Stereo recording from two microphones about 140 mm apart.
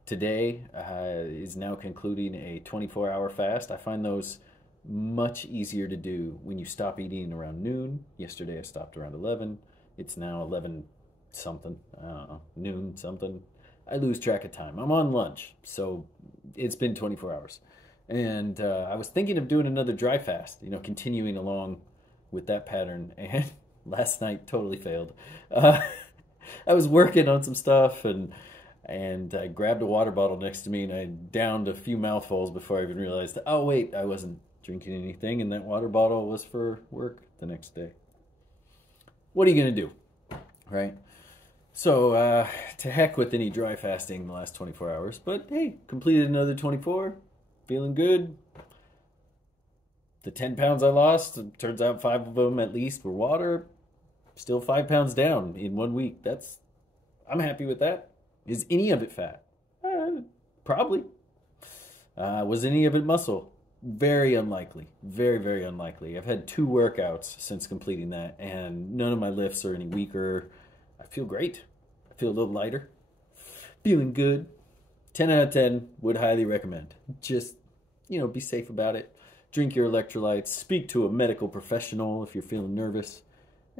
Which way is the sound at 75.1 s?
15° left (ahead or behind).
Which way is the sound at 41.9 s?
20° left (ahead or behind).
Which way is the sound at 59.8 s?
15° left (ahead or behind).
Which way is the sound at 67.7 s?
15° left (ahead or behind).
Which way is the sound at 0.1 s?
15° left (ahead or behind).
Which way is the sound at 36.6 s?
65° left (ahead or behind).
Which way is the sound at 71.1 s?
15° left (ahead or behind).